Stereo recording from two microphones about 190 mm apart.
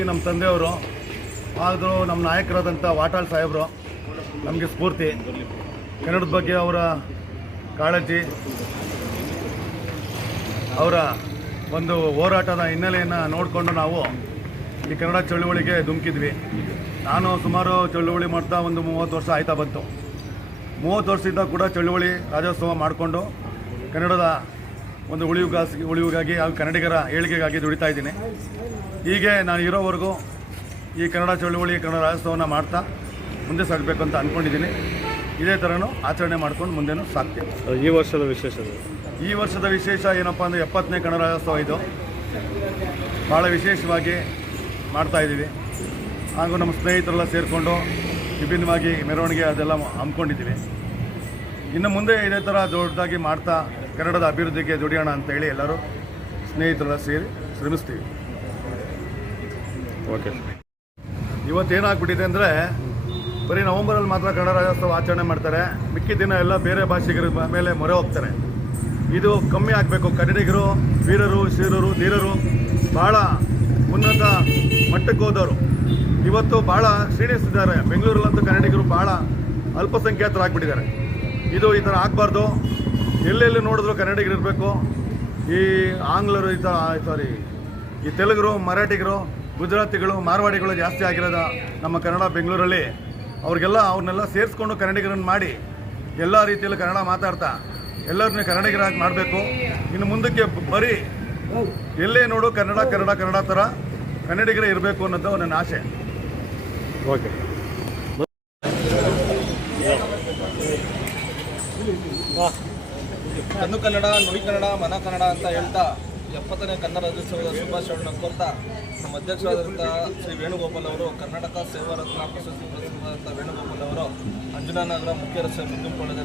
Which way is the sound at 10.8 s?
10° left (ahead or behind).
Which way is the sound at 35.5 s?
5° left (ahead or behind).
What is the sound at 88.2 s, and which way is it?
A man's voice, 5° left (ahead or behind).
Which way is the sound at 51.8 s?
10° left (ahead or behind).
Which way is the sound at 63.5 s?
5° left (ahead or behind).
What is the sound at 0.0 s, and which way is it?
A man's voice, 10° left (ahead or behind).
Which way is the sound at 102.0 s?
5° left (ahead or behind).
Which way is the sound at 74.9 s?
5° left (ahead or behind).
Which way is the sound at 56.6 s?
Centre (ahead or behind).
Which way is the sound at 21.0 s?
5° left (ahead or behind).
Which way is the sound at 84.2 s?
5° left (ahead or behind).